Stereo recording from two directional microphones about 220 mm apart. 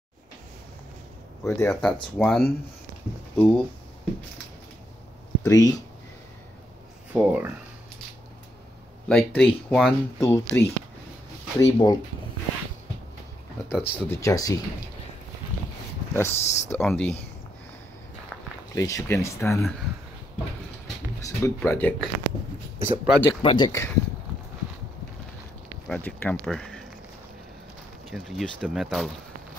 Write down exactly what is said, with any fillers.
Pwede attach one, two, three, four. Like three. one, two, three. three bolt attached to the chassis. That's the only place you can stand. It's a good project. It's a project project. Project camper. You can reuse the metal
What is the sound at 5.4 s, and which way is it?
Speech, 15° left (ahead or behind).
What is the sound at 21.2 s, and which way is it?
Speech, 10° left (ahead or behind).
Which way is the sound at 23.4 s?
20° left (ahead or behind).